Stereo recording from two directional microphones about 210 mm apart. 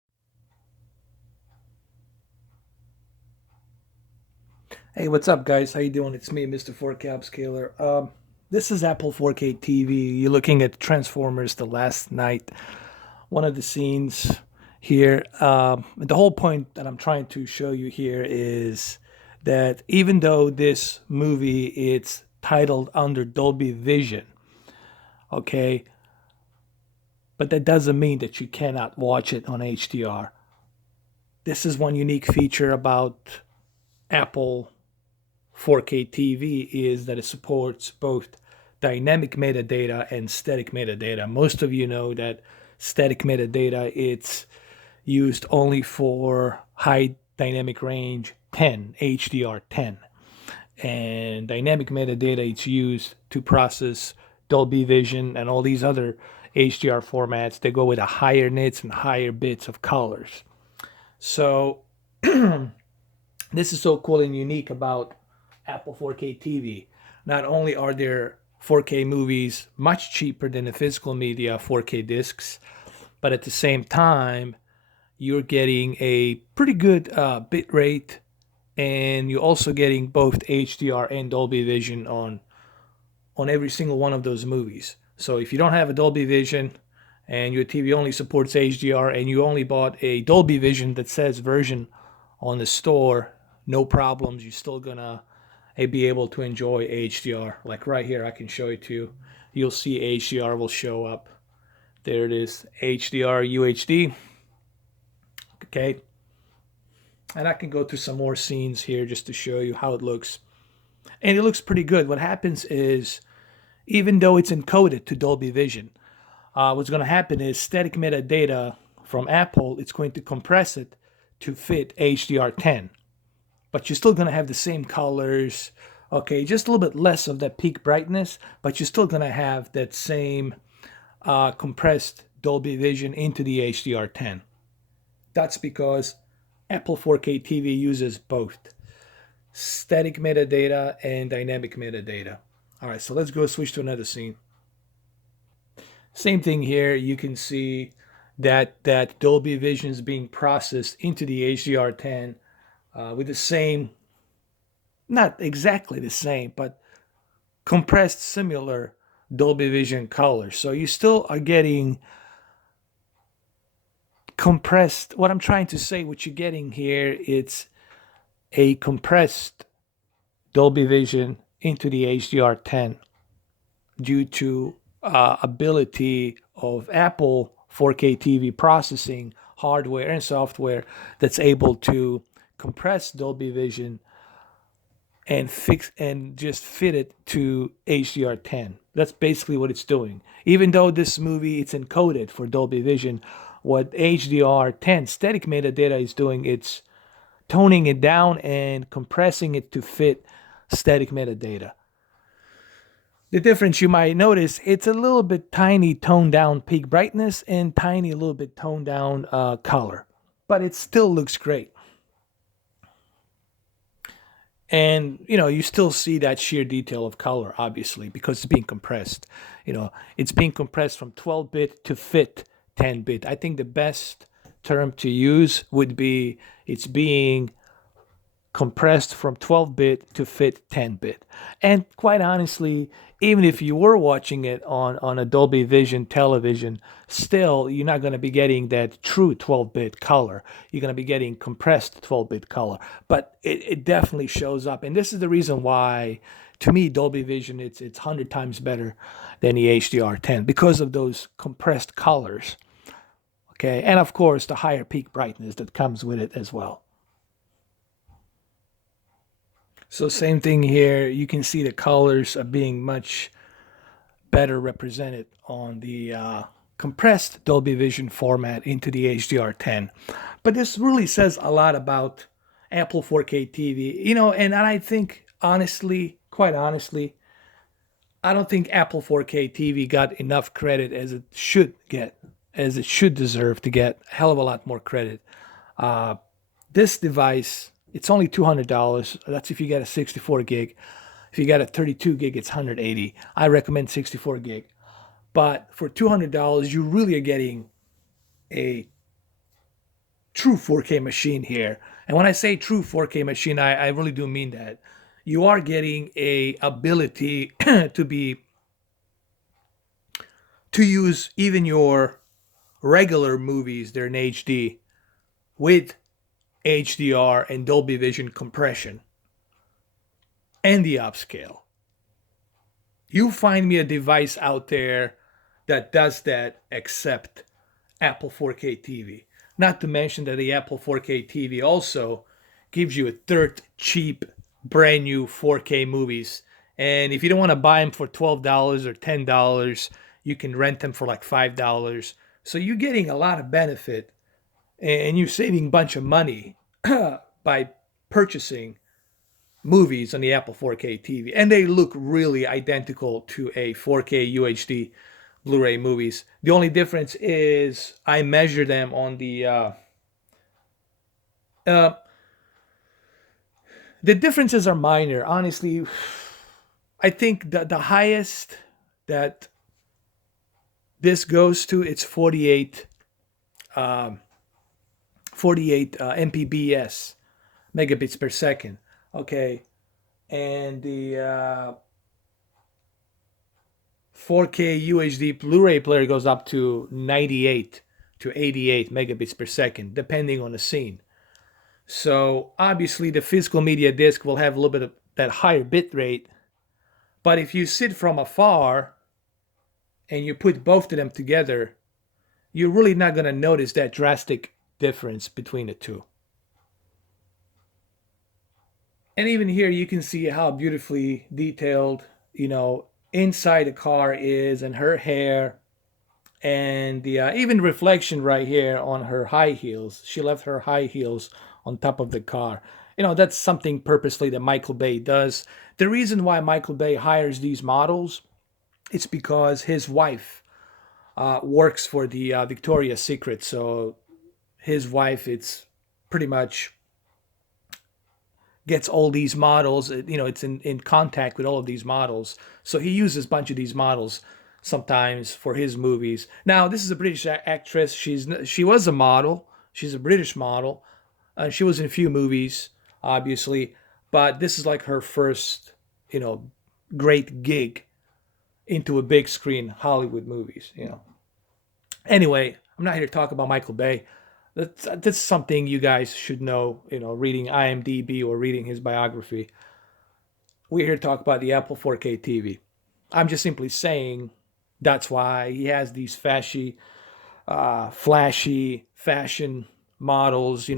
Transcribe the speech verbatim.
Hey, what's up, guys? How you doing? It's me, Mister four K Upscaler. Um, this is Apple four K T V. You're looking at Transformers: The Last Knight. One of the scenes here. Um, the whole point that I'm trying to show you here is that even though this movie it's titled under Dolby Vision, okay, but that doesn't mean that you cannot watch it on H D R. This is one unique feature about Apple four K T V is that it supports both dynamic metadata and static metadata. Most of you know that static metadata it's used only for high dynamic range ten, H D R ten. And dynamic metadata it's used to process Dolby Vision and all these other H D R formats. They go with a higher nits and higher bits of colors. So this is so cool and unique about Apple four K T V. Not only are there four K movies much cheaper than the physical media four K discs, but at the same time, you're getting a pretty good uh, bit rate, and you're also getting both H D R and Dolby Vision on, on every single one of those movies. So if you don't have a Dolby Vision and your T V only supports H D R and you only bought a Dolby Vision that says version on the store, no problems, you're still gonna be able to enjoy H D R. Like right here, I can show it to you. You'll see H D R will show up. There it is, H D R U H D. Okay, and I can go through some more scenes here just to show you how it looks. And it looks pretty good. What happens is, even though it's encoded to Dolby Vision, uh, what's going to happen is static metadata from Apple, it's going to compress it to fit H D R ten. But you're still going to have the same colors, okay, just a little bit less of that peak brightness, but you're still going to have that same uh, compressed Dolby Vision into the H D R ten. That's because Apple four K T V uses both static metadata and dynamic metadata. All right, so let's go switch to another scene. Same thing here. You can see that that Dolby Vision is being processed into the H D R ten uh, with the same, not exactly the same, but compressed similar Dolby Vision colors. So you still are getting compressed. What I'm trying to say, what you're getting here, it's a compressed Dolby Vision into the H D R ten due to uh, ability of Apple four K T V processing hardware and software that's able to compress Dolby Vision and fix and just fit it to H D R ten. That's basically what it's doing. Even though this movie it's encoded for Dolby Vision, what H D R ten static metadata is doing, it's toning it down and compressing it to fit static metadata. The difference you might notice, it's a little bit tiny toned down peak brightness and tiny a little bit toned down uh, color, but it still looks great. And, you know, you still see that sheer detail of color, obviously, because it's being compressed. You know, it's being compressed from twelve bit to fit ten bit. I think the best term to use would be it's being compressed from twelve bit to fit ten bit. And quite honestly, even if you were watching it on, on a Dolby Vision television, still you're not going to be getting that true twelve bit color. You're going to be getting compressed twelve bit color. But it, it definitely shows up. And this is the reason why, to me, Dolby Vision, it's it's one hundred times better than the H D R ten because of those compressed colors. Okay, and of course, the higher peak brightness that comes with it as well. So same thing here. You can see the colors are being much better represented on the uh, compressed Dolby Vision format into the H D R ten. But this really says a lot about Apple four K T V, you know, and I think honestly, quite honestly, I don't think Apple four K T V got enough credit as it should get, as it should deserve to get a hell of a lot more credit. Uh, this device, it's only two hundred dollars. That's if you get a sixty-four gig. If you got a thirty-two gig, it's one hundred eighty dollars. I recommend sixty-four gig. But for two hundred dollars, you really are getting a true four K machine here. And when I say true four K machine, I, I really do mean that. You are getting a ability to be, to use even your regular movies, they're in H D, with H D R and Dolby Vision compression and the upscale. You find me a device out there that does that except Apple four K T V. Not to mention that the Apple four K T V also gives you a third cheap, brand new four K movies. And if you don't want to buy them for twelve dollars or ten dollars, you can rent them for like five dollars. So you're getting a lot of benefit and you're saving a bunch of money by purchasing movies on the Apple four K T V. And they look really identical to a four K U H D Blu-ray movies. The only difference is I measure them on the... Uh, uh, the differences are minor. Honestly, I think the, the highest that this goes to, it's forty-eight, um, forty-eight uh, M P B S, megabits per second. Okay, and the uh, four K U H D Blu-ray player goes up to ninety-eight to eighty-eight megabits per second, depending on the scene. So obviously the physical media disc will have a little bit of that higher bit rate, but if you sit from afar and you put both of them together, you're really not going to notice that drastic difference between the two. And even here you can see how beautifully detailed, you know, inside the car is, and her hair, and the uh, even reflection right here on her high heels. She left her high heels on top of the car. You know, that's something purposely that Michael Bay does. The reason why Michael Bay hires these models, it's because his wife uh, works for the uh, Victoria's Secret. So his wife, it's pretty much gets all these models, you know, it's in, in contact with all of these models. So he uses a bunch of these models sometimes for his movies. Now, this is a British actress. She's She was a model. She's a British model. Uh, she was in a few movies, obviously. But this is like her first, you know, great gig into a big screen Hollywood movies, you know. Anyway, I'm not here to talk about Michael Bay. That's, that's something you guys should know, you know, reading I M D B or reading his biography. We're here to talk about the Apple four K T V. I'm just simply saying that's why he has these flashy, uh, flashy fashion models, you know.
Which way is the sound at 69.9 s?
55° left (ahead or behind).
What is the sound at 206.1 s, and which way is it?
Speech, 30° left (ahead or behind).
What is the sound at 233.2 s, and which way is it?
Speech, 35° left (ahead or behind).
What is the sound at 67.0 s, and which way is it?
Speech, 50° left (ahead or behind).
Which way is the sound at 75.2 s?
35° left (ahead or behind).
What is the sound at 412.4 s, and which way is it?
Speech, 40° left (ahead or behind).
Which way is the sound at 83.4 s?
50° left (ahead or behind).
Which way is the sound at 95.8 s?
55° left (ahead or behind).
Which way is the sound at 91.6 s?
35° left (ahead or behind).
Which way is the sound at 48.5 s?
30° left (ahead or behind).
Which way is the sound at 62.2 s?
55° left (ahead or behind).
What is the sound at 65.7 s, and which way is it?
Speech, 20° right (ahead or behind).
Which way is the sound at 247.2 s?
30° left (ahead or behind).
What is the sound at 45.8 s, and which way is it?
Speech, 50° left (ahead or behind).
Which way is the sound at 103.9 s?
45° left (ahead or behind).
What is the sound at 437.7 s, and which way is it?
Finger snapping, 50° left (ahead or behind).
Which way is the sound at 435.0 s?
45° left (ahead or behind).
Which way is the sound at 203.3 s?
50° left (ahead or behind).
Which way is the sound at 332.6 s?
40° left (ahead or behind).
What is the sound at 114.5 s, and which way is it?
Speech, 30° left (ahead or behind).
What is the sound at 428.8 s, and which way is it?
Speech, 55° left (ahead or behind).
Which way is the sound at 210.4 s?
15° left (ahead or behind).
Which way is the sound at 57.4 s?
35° left (ahead or behind).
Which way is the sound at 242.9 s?
35° left (ahead or behind).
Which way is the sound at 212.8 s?
30° left (ahead or behind).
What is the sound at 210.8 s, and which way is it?
Speech, 35° left (ahead or behind).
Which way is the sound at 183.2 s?
25° left (ahead or behind).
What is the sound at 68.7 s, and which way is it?
Speech, 40° left (ahead or behind).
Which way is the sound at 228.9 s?
25° left (ahead or behind).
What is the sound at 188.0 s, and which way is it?
Speech, 25° left (ahead or behind).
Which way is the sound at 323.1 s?
50° left (ahead or behind).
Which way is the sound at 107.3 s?
50° left (ahead or behind).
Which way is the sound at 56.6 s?
25° left (ahead or behind).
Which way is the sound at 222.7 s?
40° left (ahead or behind).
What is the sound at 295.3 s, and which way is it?
Speech, 45° left (ahead or behind).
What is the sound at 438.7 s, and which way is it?
Speech, 45° left (ahead or behind).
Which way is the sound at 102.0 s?
30° left (ahead or behind).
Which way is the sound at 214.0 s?
25° left (ahead or behind).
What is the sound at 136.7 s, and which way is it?
Speech, 35° left (ahead or behind).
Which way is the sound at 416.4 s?
45° left (ahead or behind).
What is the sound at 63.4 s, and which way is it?
Speech, 35° left (ahead or behind).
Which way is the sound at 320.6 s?
45° left (ahead or behind).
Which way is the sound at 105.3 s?
40° left (ahead or behind).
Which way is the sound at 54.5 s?
25° left (ahead or behind).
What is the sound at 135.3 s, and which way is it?
Speech, 55° left (ahead or behind).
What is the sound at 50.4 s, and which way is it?
Speech, 40° left (ahead or behind).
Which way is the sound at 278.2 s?
50° left (ahead or behind).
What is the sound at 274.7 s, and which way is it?
Speech, 45° left (ahead or behind).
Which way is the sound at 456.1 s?
45° left (ahead or behind).